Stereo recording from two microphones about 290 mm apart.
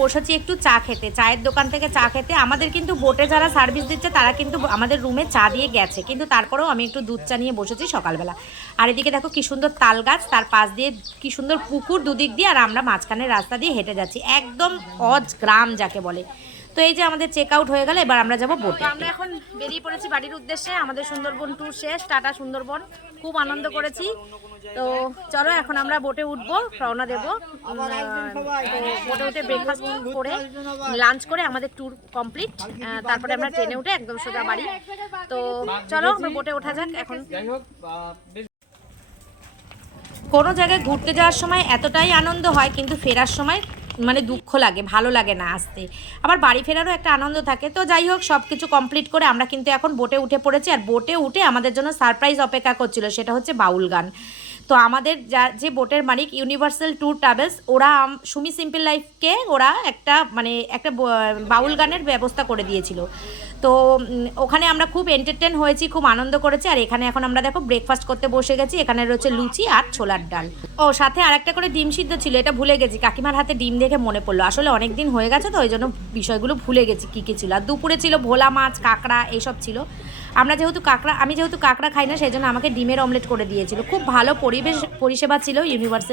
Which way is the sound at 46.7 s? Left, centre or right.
Centre.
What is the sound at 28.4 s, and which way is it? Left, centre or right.
Speech, centre.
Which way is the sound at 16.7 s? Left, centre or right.
Centre.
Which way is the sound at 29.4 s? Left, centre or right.
Left.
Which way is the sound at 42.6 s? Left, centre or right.
Centre.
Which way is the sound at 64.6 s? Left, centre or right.
Centre.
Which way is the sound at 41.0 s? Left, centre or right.
Centre.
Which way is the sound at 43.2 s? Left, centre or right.
Centre.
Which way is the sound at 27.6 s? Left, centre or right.
Right.